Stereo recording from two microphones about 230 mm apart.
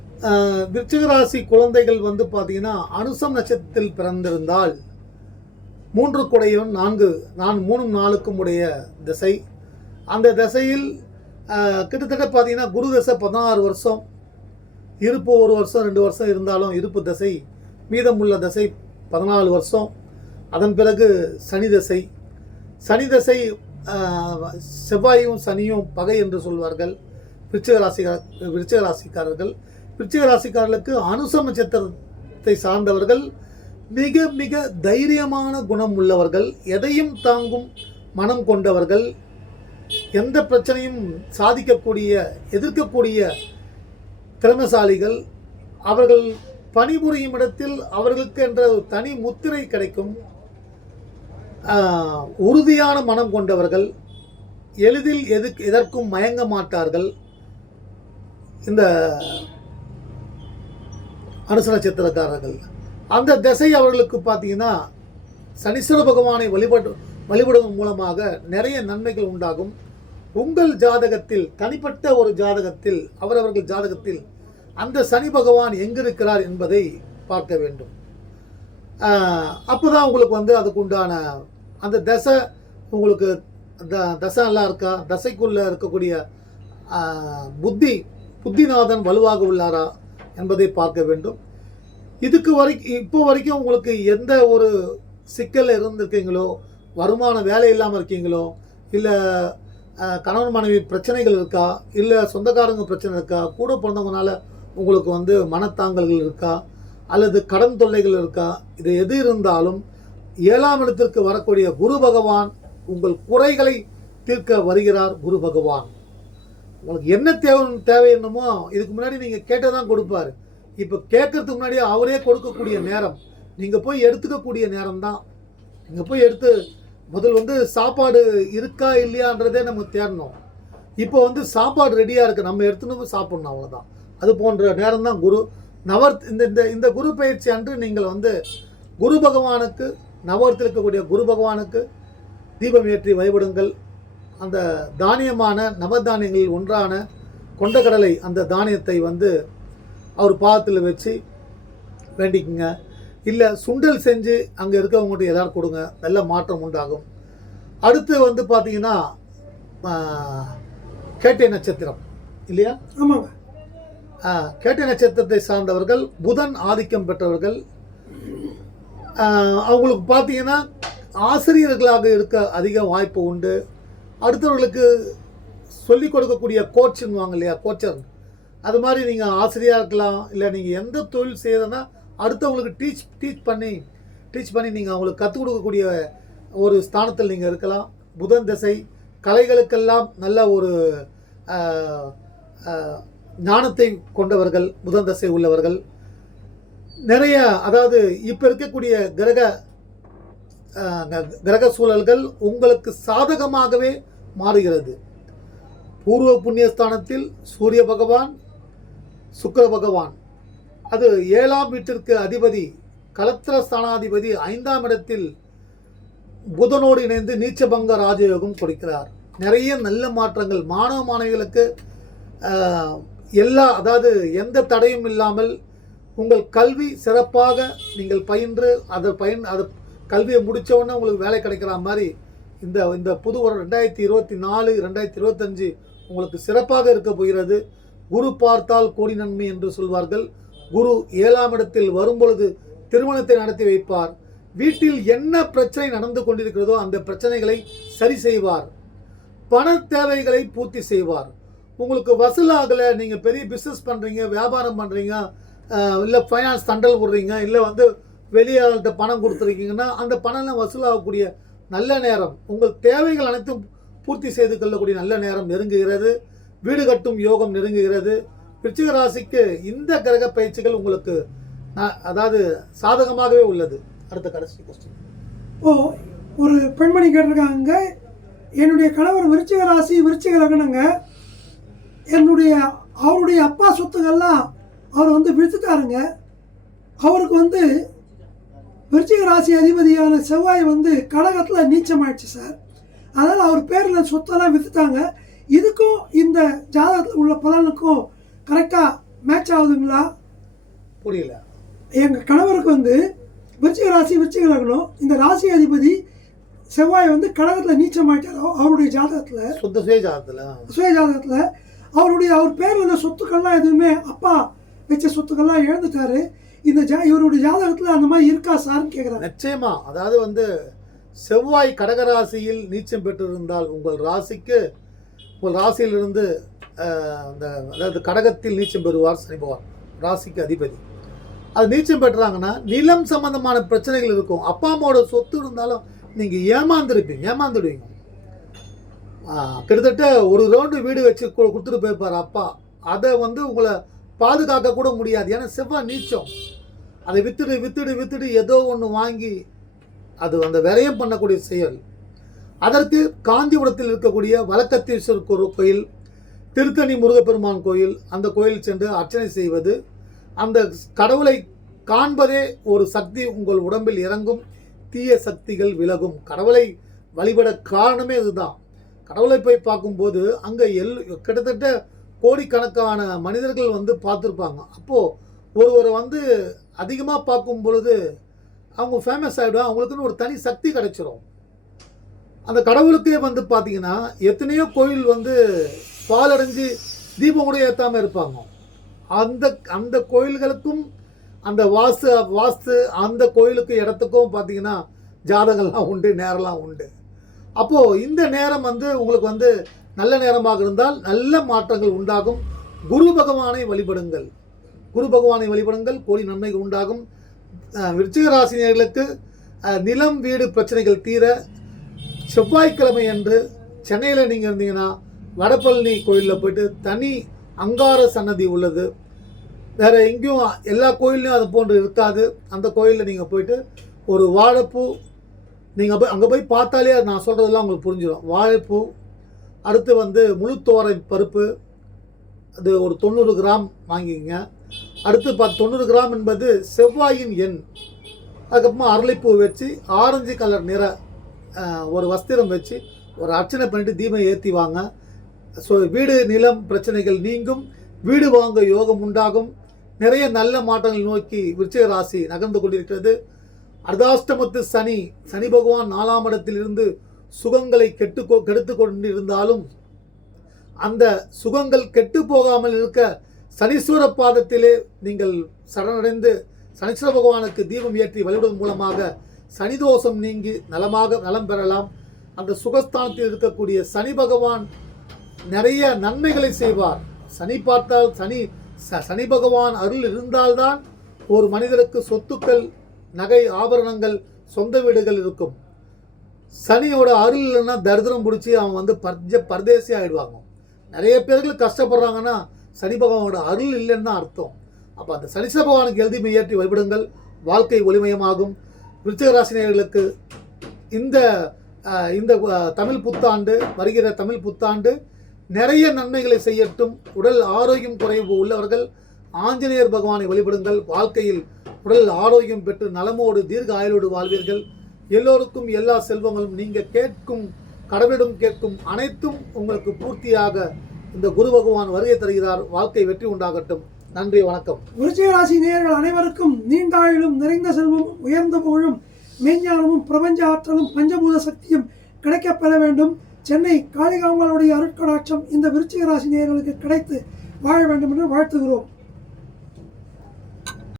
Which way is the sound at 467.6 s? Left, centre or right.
Left.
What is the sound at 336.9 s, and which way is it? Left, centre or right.
Speech, left.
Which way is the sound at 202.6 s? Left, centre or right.
Centre.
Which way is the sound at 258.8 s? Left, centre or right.
Centre.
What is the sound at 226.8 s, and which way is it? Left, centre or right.
Speech, centre.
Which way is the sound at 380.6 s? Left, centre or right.
Left.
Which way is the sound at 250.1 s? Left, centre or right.
Centre.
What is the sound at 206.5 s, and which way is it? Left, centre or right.
Speech, centre.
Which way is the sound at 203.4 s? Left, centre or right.
Left.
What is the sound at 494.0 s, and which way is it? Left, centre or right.
Speech, left.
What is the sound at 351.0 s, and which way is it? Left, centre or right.
Speech, left.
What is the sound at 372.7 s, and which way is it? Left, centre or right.
Speech, left.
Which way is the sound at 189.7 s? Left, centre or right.
Left.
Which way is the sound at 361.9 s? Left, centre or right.
Centre.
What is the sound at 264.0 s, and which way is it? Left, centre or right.
A man's voice, left.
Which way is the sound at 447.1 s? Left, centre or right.
Centre.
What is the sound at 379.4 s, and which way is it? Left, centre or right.
A man's voice, centre.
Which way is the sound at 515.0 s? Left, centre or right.
Centre.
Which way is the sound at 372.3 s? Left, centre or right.
Centre.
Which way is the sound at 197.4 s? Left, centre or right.
Centre.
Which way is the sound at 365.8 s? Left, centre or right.
Left.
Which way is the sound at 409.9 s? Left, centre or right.
Centre.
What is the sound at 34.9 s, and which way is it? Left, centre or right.
Speech, centre.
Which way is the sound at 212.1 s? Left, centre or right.
Centre.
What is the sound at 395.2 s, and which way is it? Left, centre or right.
Speech, centre.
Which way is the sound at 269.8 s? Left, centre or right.
Left.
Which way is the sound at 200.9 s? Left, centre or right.
Centre.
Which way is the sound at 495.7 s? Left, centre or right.
Left.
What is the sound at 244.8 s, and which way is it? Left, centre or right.
Speech, centre.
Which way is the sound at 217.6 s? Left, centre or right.
Centre.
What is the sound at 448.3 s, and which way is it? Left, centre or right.
Speech, centre.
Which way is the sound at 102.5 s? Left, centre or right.
Centre.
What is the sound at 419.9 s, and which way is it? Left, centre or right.
Speech, centre.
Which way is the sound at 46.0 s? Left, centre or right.
Centre.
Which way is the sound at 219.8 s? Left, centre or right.
Centre.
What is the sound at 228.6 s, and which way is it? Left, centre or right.
Speech, centre.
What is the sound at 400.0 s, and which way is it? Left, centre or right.
Speech, centre.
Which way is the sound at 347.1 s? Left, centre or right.
Centre.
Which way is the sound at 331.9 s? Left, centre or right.
Centre.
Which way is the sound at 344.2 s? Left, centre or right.
Centre.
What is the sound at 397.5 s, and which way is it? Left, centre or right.
Speech, centre.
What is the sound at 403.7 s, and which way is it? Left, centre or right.
Speech, left.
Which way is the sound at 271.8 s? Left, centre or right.
Centre.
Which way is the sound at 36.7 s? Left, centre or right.
Centre.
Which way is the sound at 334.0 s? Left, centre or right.
Left.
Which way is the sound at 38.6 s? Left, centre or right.
Centre.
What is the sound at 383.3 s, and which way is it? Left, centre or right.
A man's voice, centre.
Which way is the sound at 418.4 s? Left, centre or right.
Centre.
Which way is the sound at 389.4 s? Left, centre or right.
Centre.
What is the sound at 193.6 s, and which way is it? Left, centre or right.
Speech, centre.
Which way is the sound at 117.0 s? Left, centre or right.
Centre.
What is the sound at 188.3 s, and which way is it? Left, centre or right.
Speech, centre.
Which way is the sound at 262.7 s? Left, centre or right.
Centre.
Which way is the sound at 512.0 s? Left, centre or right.
Centre.